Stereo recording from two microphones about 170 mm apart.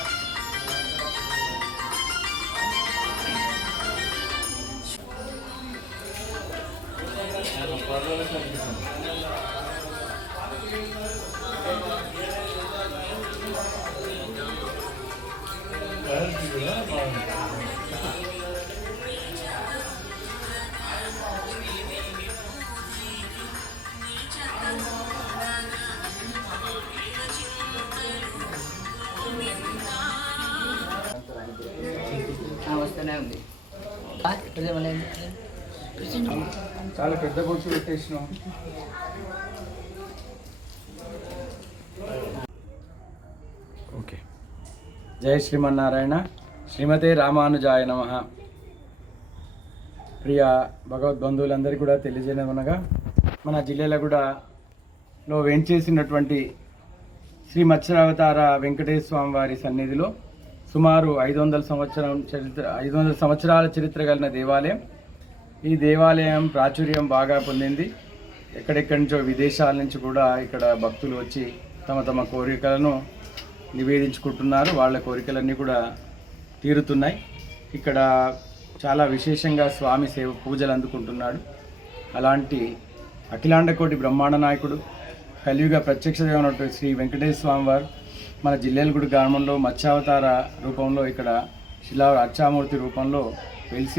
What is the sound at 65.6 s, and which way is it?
A man's voice, 15° right (ahead or behind).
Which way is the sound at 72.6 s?
10° right (ahead or behind).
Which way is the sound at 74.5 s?
Centre (ahead or behind).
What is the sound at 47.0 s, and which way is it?
Speech, 5° right (ahead or behind).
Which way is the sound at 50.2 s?
10° right (ahead or behind).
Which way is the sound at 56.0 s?
5° left (ahead or behind).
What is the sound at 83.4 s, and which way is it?
Speech, 10° right (ahead or behind).